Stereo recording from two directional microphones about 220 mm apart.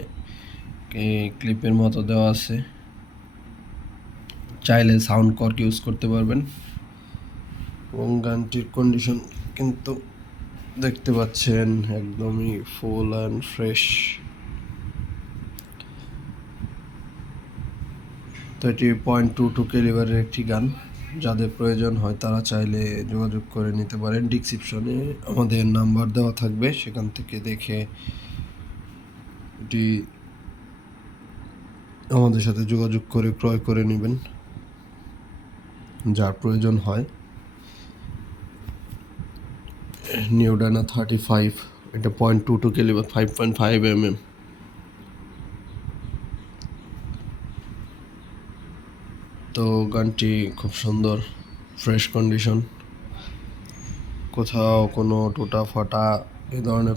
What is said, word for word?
ক্লিপের মতো দেওয়া আছে, চাইলে সাউন্ড কর্ক ইউজ করতে পারবেন। এবং গানটির কন্ডিশন কিন্তু দেখতে পাচ্ছেন একদমই ফুল অ্যান্ড ফ্রেশ। তো এটি পয়েন্ট টু টু ক্যালিবারের একটি গান, যাদের প্রয়োজন হয় তারা চাইলে যোগাযোগ করে নিতে পারেন। ডিসক্রিপশনে আমাদের নাম্বার দেওয়া থাকবে, সেখান থেকে দেখে এটি আমাদের সাথে যোগাযোগ করে ক্রয় করে নেবেন যার প্রয়োজন হয়। নিউডানা থার্টি ফাইভ, এটা point two two calibre, five point five M M. তো গানটি খুব সুন্দর, ফ্রেশ কন্ডিশন, কোথাও কোনো টুটা ফাটা এ ধরনের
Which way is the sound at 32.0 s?
20° right (ahead or behind).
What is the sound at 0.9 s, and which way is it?
Speech, 5° right (ahead or behind).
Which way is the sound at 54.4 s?
5° right (ahead or behind).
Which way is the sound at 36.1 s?
20° right (ahead or behind).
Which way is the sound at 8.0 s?
20° right (ahead or behind).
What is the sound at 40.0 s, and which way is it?
Speech, 15° right (ahead or behind).